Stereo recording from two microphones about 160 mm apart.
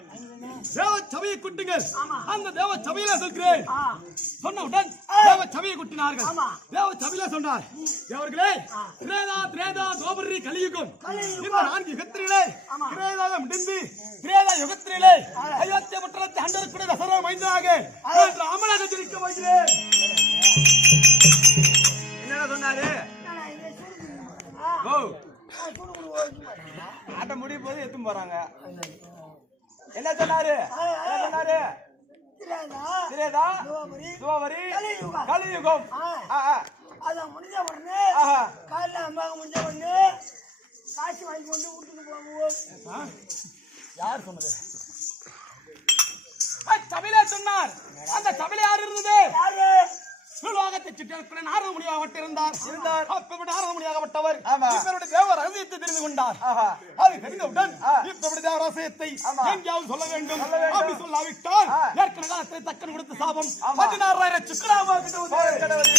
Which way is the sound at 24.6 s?
10° left (ahead or behind).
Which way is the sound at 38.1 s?
15° right (ahead or behind).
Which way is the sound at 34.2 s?
10° right (ahead or behind).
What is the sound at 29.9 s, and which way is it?
Speech, 15° right (ahead or behind).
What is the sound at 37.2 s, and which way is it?
A man's voice, 10° left (ahead or behind).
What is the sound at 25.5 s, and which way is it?
Speech, 30° left (ahead or behind).